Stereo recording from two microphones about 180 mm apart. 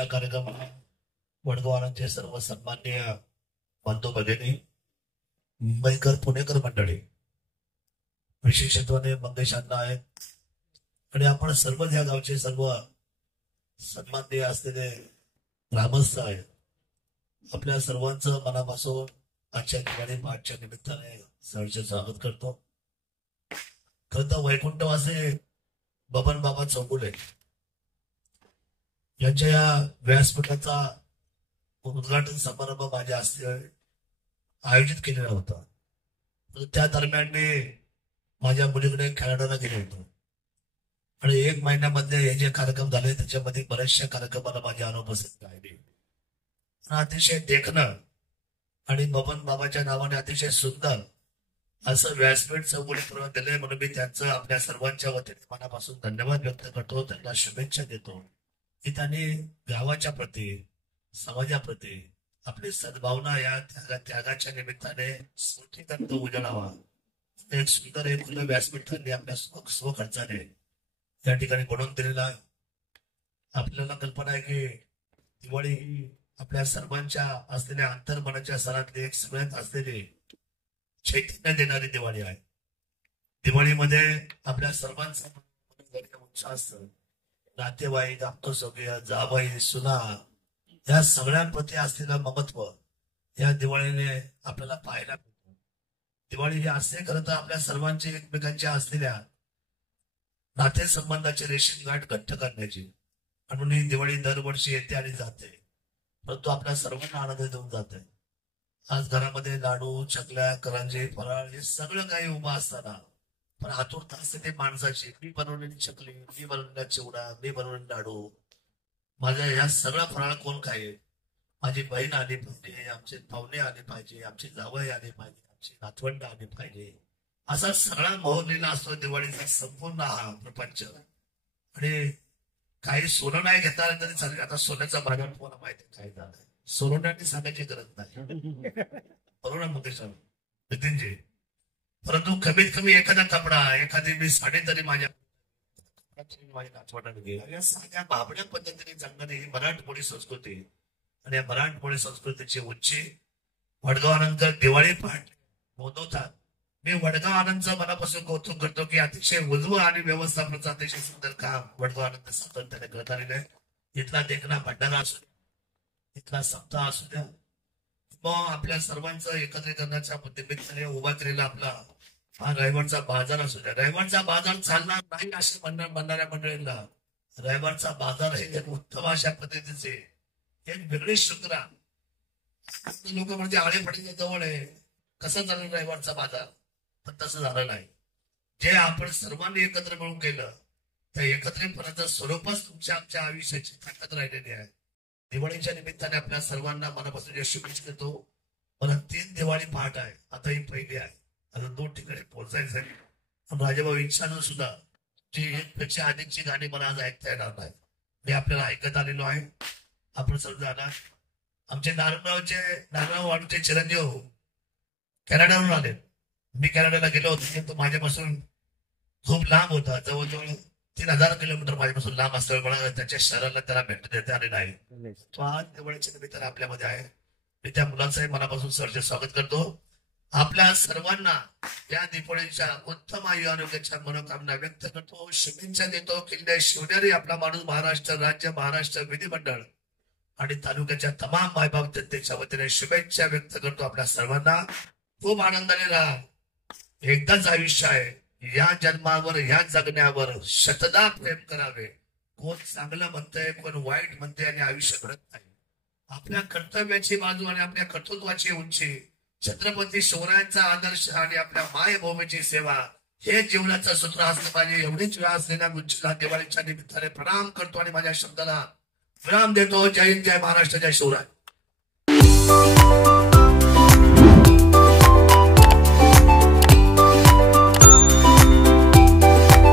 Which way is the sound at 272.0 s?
Centre (ahead or behind).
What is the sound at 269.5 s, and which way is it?
Speech, 35° right (ahead or behind).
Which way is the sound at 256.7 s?
35° right (ahead or behind).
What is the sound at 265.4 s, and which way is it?
Speech, 35° right (ahead or behind).